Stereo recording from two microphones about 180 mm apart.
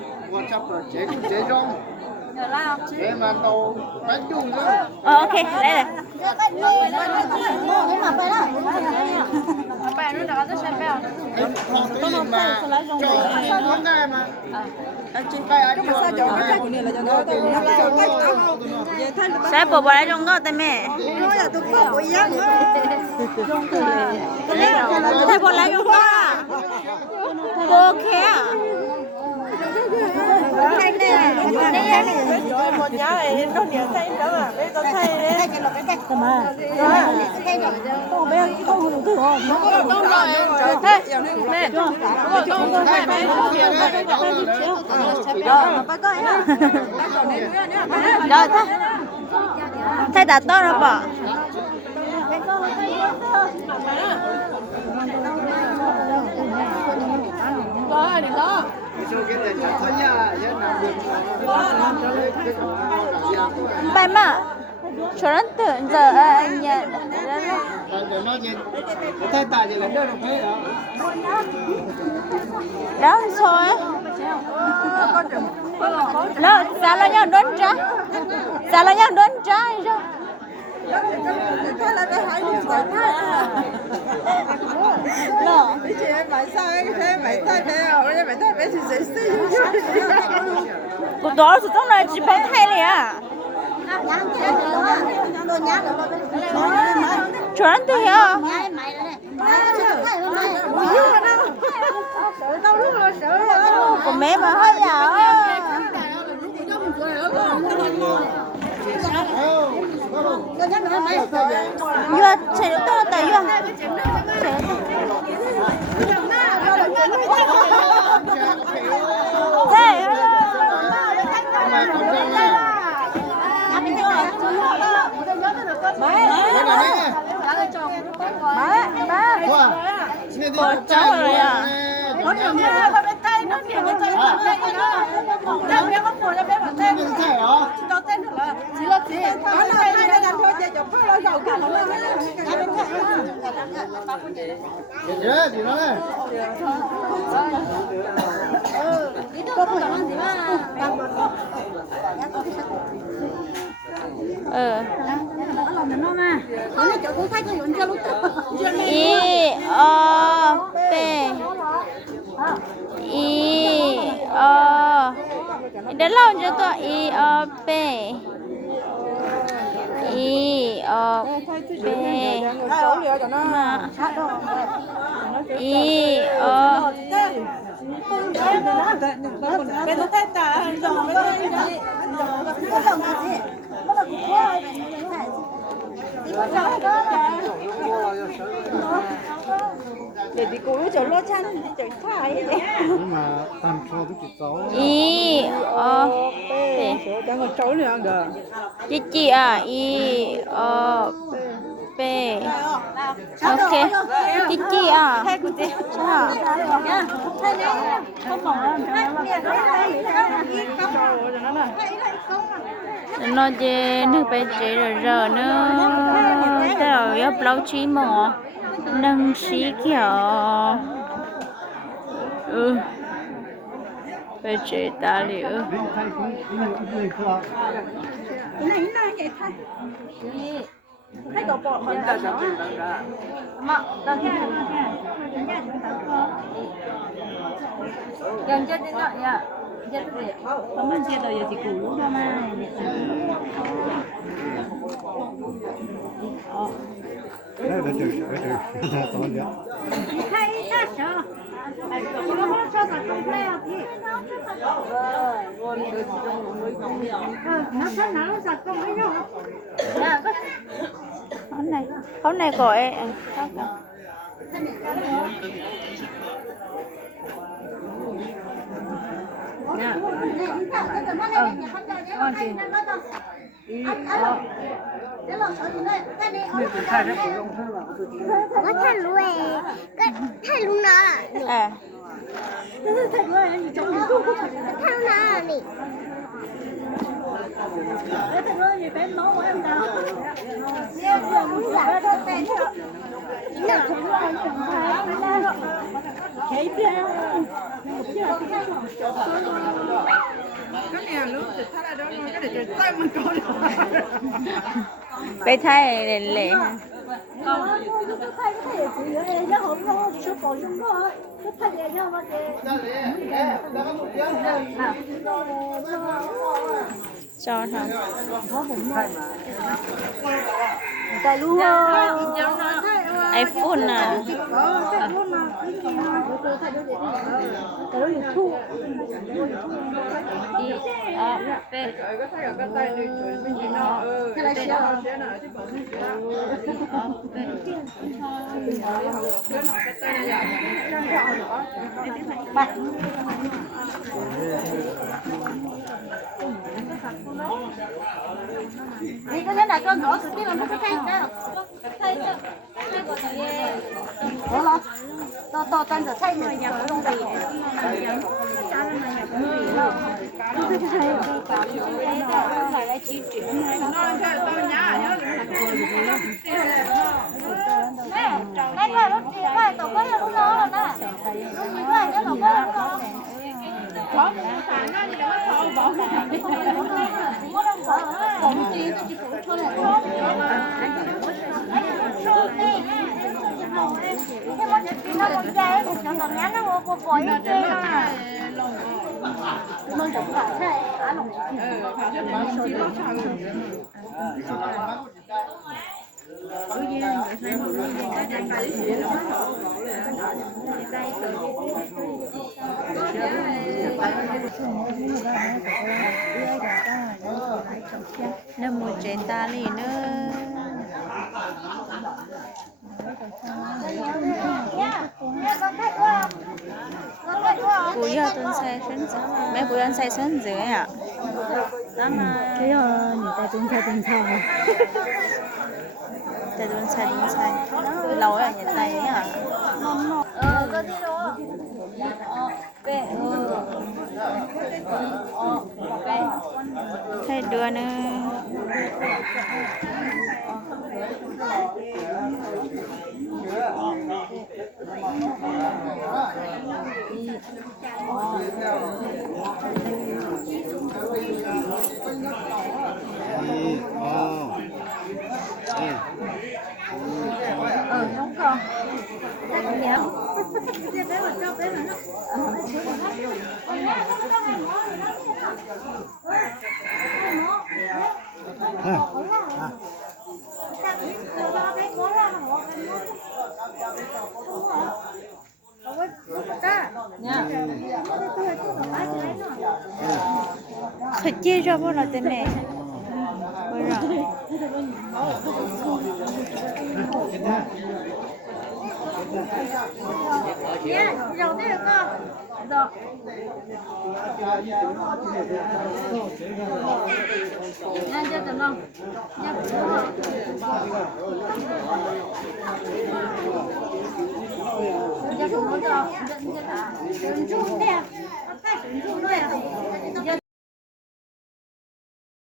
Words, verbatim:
我執佢這這種這萬度很重要。哦 ，OK， 嚟嚟。你買ไป啦。買ไปนู่นเดี๋ยวเขาจะใช้ไปอ่ะของตัวเองมาจองของได้มาsaya bawa boleh jonggo teme. Oh ya tu kau yang. Jonggo. Saya boleh jonggo. Okey ah. Cái này này này rồi một nhá này nó nhiều thay đó mà bây giờ thay đấy cái là cái cách mà cái nhỏ con bé con không được không đúng rồi thế mẹ con con con mẹ mẹ đó bắt coi nữa rồi thế thế đã to rồi bỏ rồi đến đó bài mà cho nó tưởng giờ anh nhận đó thôi nó sao là nhau đốn trái sao là nhau đốn trái rồi nó chị em买菜cái买菜没有人家买菜没是谁谁我多少次从那只买菜了呀全对呀我没买好呀Dua, saya tu tak dua. Saya. Bocor ya. Bocor ya. Bên tay nó kìa, bên tay nó tay nó. Đâu biết có mùi đâu biết mà tên. Chỉ tao tên được là chỉ là chỉ. Nó là hai cái đàn thôi, chụp phơi lâu dầu cả nó lên. Dạ, gì đó này. Ừ, cái đó không làm gì mà. Ừ. I O P I O Đến lâu cho tôi I O P I O P mà I O cái nó tay ta rồi để đi cố cho lo chăn cho thoải nhưng mà làm cho cái chị cháu i o p đang còn cháu nữa kìa chị chị à i o p ok chị chị à thay của chị sao nhá thay đấy không bỏ nó chơi nước bé chơi rồi giờ nó tao yếu lâu chí mỏ nâng xí kiểu ừ bé chơi ta liệu thay đồ bọt hơn cả đó mà đằng kia gần cho đến vậy à không mình chia đầu giờ chỉ cũ thôi mà đây là được được được tốt nhất thay ta sợ nó không cho cả công ty à thì nó sẽ nấu giặt công ấy đâu hôm nay hôm nay gọi nè ờ ngon chị 那个太太不用是吧？我太鲁哎，太鲁哪了？哎，但是太鲁了，你讲你都不太鲁哪了你？哎，太鲁你别闹我样的。你要不鲁哪都在跳，你那太鲁了，你来了，开边，边边上。cái này nước thì thái là đó cái này trời tay mình có bé thái lệ lệ ha cho thôi iPhone à đi à bé你这边哪个老师给我们看一下，看一下，那个谁？好了，到到站着菜呢，也不用的。家人们也不用了。这个还有个搞的，来来去去。哎，那块都几块，都快要弄到了呢。都几块，这都快要弄到了。好，那你两个好宝贝。我那我我们这一次就不错了。说对，你我就听到我家那想到年那我我保一件啦。弄什么菜？啊弄。呃，反正我手里差不多。有些人就是有些大家开始了，在一起。nó mua trên ta liền nữa bùi giờ tuần xe sân dữ mấy bùi ăn xe sân dữ à đó mà cái giờ người ta tuần xe tuần xe ta tuần xe tuần xe lâu rồi người ta nhỉ ờ có gì đó thay đưa nữa ờ không còn chắc nhớ khởi chia cho bao là tên này bây giờ nha dầu thế được không rồi nha chưa từng không nha nha cũng muốn cho dẫn cho ta dẫn chung đẹp các cái dẫn chung đây à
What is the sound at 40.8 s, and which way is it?
Speech, 5° left (ahead or behind).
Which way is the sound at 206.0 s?
20° right (ahead or behind).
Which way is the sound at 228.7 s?
60° right (ahead or behind).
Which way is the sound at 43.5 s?
60° right (ahead or behind).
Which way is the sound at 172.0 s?
Centre (ahead or behind).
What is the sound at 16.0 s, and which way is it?
Speech, 55° left (ahead or behind).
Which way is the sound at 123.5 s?
45° right (ahead or behind).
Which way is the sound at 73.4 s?
25° left (ahead or behind).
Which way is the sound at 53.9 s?
30° left (ahead or behind).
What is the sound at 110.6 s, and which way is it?
Speech, 70° right (ahead or behind).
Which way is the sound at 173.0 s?
25° right (ahead or behind).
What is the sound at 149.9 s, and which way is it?
A woman's voice, 25° left (ahead or behind).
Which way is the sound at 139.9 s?
50° right (ahead or behind).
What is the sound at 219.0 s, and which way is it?
Speech, 10° left (ahead or behind).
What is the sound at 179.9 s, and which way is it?
A woman's voice, 35° left (ahead or behind).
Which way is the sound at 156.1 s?
70° left (ahead or behind).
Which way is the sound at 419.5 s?
5° left (ahead or behind).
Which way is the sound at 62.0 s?
55° right (ahead or behind).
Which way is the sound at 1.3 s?
55° right (ahead or behind).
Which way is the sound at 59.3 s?
55° right (ahead or behind).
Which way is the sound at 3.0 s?
55° right (ahead or behind).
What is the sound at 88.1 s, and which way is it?
Speech, 50° right (ahead or behind).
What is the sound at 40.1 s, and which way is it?
Speech, 25° left (ahead or behind).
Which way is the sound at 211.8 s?
70° left (ahead or behind).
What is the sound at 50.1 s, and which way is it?
A woman's voice, 5° right (ahead or behind).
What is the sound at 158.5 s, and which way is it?
A woman's voice, 30° left (ahead or behind).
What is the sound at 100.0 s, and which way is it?
A child's voice, 20° right (ahead or behind).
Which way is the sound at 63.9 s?
15° left (ahead or behind).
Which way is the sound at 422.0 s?
65° right (ahead or behind).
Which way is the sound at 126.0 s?
35° right (ahead or behind).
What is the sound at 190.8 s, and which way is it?
Speech, 45° left (ahead or behind).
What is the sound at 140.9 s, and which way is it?
Chatter, 55° right (ahead or behind).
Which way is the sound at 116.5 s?
50° right (ahead or behind).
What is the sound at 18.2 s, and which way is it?
Speech, 65° left (ahead or behind).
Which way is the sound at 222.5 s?
5° left (ahead or behind).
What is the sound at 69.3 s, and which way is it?
A woman's voice, 35° right (ahead or behind).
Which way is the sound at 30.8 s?
55° right (ahead or behind).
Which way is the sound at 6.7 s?
25° right (ahead or behind).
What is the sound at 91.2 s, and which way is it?
Speech, 5° left (ahead or behind).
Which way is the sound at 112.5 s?
Centre (ahead or behind).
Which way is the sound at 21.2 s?
55° right (ahead or behind).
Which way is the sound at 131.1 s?
5° left (ahead or behind).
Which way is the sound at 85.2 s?
40° right (ahead or behind).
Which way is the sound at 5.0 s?
5° left (ahead or behind).